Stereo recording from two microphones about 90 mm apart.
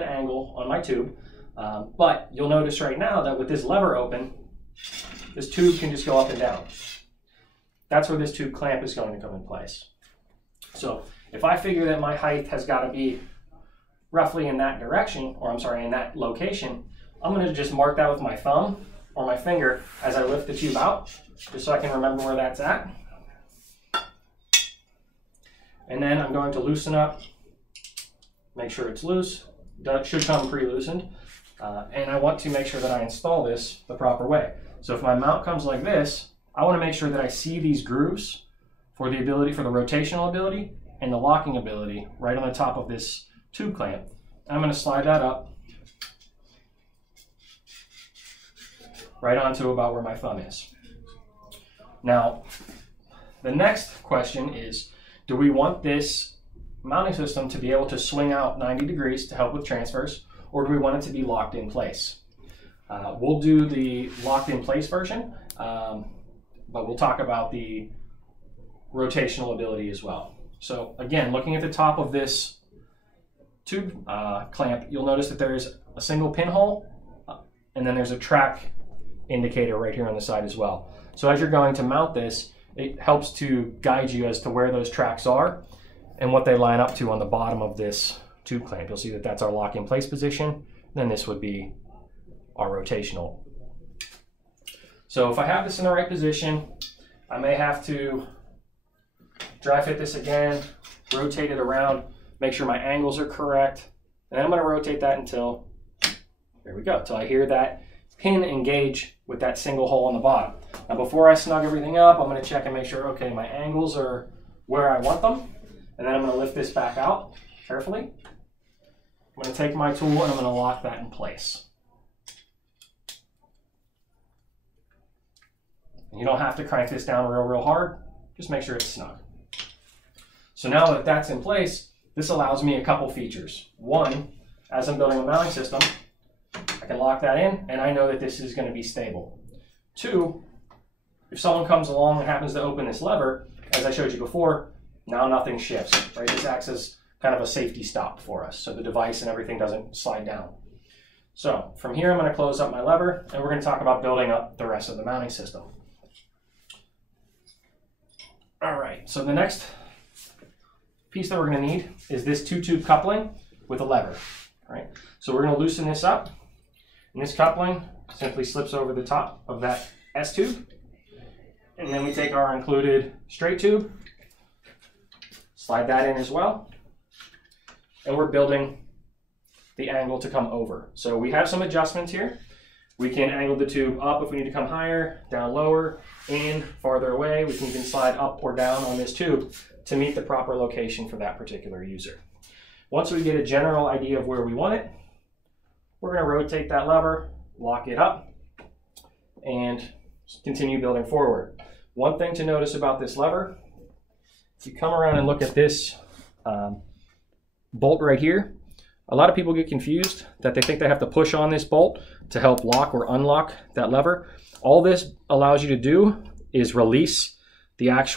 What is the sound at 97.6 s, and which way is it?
Speech, 20° right (ahead or behind).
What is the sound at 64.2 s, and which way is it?
Speech, 20° right (ahead or behind).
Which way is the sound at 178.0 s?
15° right (ahead or behind).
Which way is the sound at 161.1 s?
10° right (ahead or behind).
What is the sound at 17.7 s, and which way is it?
Speech, 15° right (ahead or behind).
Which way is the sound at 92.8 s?
20° right (ahead or behind).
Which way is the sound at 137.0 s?
10° right (ahead or behind).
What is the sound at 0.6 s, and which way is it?
Speech, 10° right (ahead or behind).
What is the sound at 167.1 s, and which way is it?
Speech, 15° right (ahead or behind).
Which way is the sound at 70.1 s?
15° right (ahead or behind).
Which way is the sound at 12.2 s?
15° right (ahead or behind).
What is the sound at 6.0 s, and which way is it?
Speech, 10° right (ahead or behind).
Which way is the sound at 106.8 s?
20° right (ahead or behind).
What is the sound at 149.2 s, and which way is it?
Speech, 15° right (ahead or behind).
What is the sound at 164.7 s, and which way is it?
Speech, 15° right (ahead or behind).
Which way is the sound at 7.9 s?
20° right (ahead or behind).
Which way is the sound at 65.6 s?
20° right (ahead or behind).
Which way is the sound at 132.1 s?
15° right (ahead or behind).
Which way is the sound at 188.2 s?
15° right (ahead or behind).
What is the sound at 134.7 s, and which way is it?
Speech, 10° right (ahead or behind).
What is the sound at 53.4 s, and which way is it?
Speech, 20° right (ahead or behind).